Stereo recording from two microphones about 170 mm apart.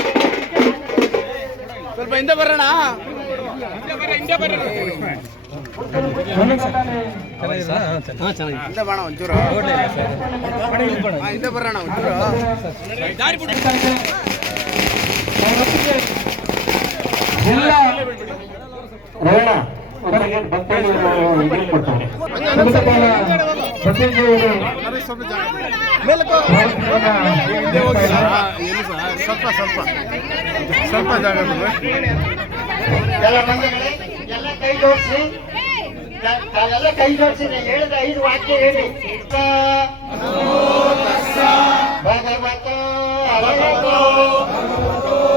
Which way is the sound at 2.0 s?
40° right (ahead or behind).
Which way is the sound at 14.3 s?
60° right (ahead or behind).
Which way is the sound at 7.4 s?
45° left (ahead or behind).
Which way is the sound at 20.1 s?
60° right (ahead or behind).